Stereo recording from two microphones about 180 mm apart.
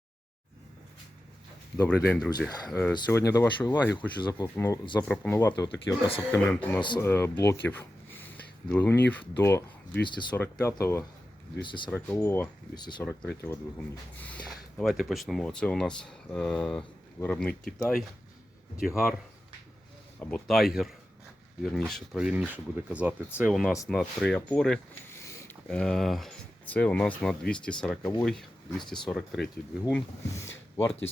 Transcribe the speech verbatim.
Добрий день, друзі. Сьогодні до вашої уваги хочу запропонувати отакий от асортимент у нас блоків двигунів до двісті сорок п'ятого, двісті сорокового, двісті сорок третього двигунів. Давайте почнемо. Це у нас виробник Китай, Тігар або Тайгер, вірніше, правильніше буде казати. Це у нас на три опори. Це у нас на двісті сороковий, двісті сорок третій двигун. Вартість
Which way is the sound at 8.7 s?
10° left (ahead or behind).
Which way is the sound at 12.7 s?
25° left (ahead or behind).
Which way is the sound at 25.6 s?
5° left (ahead or behind).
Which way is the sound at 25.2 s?
15° left (ahead or behind).